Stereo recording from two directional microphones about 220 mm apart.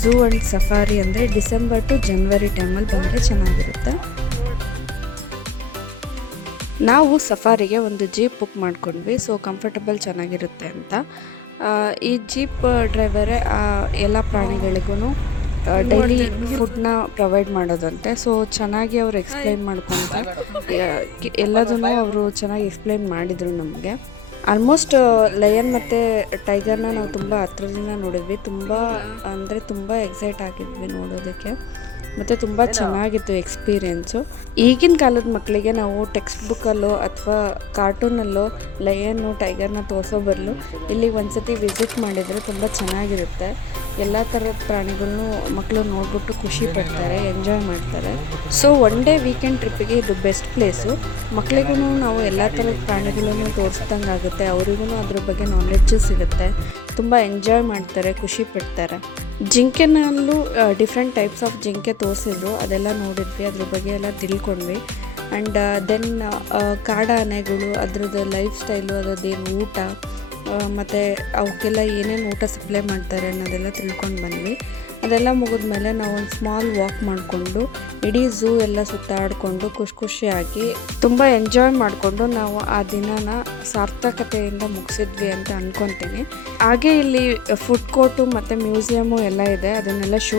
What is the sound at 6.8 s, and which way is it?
Speech, 45° left (ahead or behind).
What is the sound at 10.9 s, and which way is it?
Speech, 40° left (ahead or behind).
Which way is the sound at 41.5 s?
Centre (ahead or behind).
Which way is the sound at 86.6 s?
40° left (ahead or behind).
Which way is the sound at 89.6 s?
30° left (ahead or behind).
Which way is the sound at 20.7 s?
35° left (ahead or behind).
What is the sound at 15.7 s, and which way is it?
Speech, 40° left (ahead or behind).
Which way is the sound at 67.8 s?
25° left (ahead or behind).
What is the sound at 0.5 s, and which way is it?
Speech, 40° left (ahead or behind).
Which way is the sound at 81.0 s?
40° left (ahead or behind).